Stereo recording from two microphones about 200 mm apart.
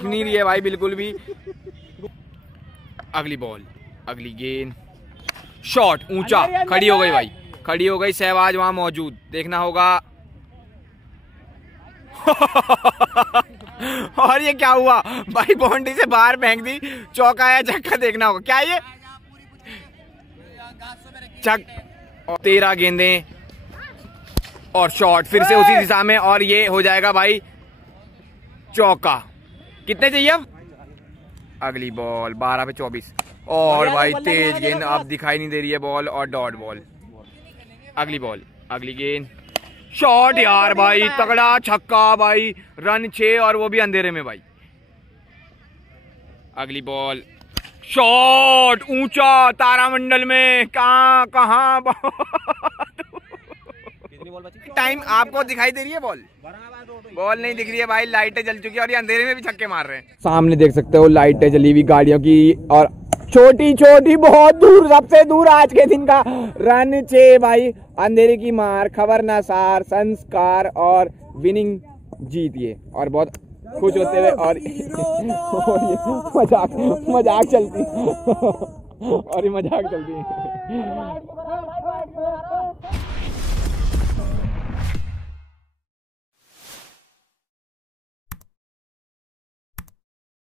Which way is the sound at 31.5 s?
15° right (ahead or behind).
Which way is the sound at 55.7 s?
20° right (ahead or behind).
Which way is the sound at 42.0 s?
15° left (ahead or behind).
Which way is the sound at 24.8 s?
10° left (ahead or behind).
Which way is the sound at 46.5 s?
Centre (ahead or behind).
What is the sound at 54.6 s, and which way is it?
A man's voice, centre (ahead or behind).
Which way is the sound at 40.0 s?
15° left (ahead or behind).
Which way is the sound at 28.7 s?
10° left (ahead or behind).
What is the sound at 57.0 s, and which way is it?
A man's voice, centre (ahead or behind).